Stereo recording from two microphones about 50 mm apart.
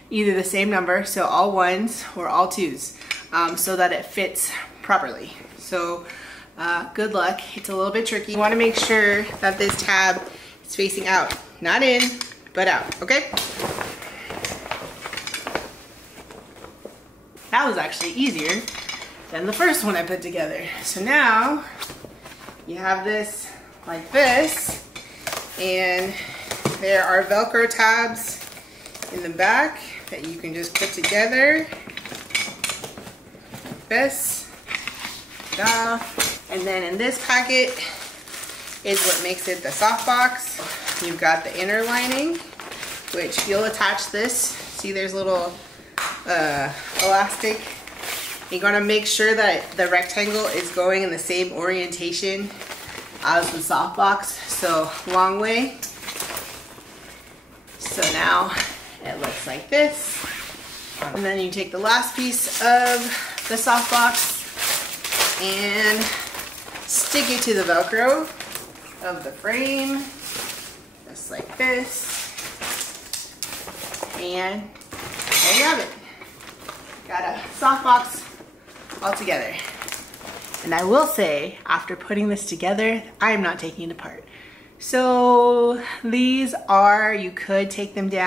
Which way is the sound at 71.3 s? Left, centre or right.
Centre.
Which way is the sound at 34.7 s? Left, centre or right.
Left.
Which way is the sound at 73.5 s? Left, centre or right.
Centre.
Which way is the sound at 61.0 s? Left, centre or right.
Centre.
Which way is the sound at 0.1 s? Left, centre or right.
Centre.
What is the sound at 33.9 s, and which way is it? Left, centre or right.
Speech, centre.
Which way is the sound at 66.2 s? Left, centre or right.
Centre.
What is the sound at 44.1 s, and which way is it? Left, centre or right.
Speech, centre.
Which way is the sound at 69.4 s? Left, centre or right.
Right.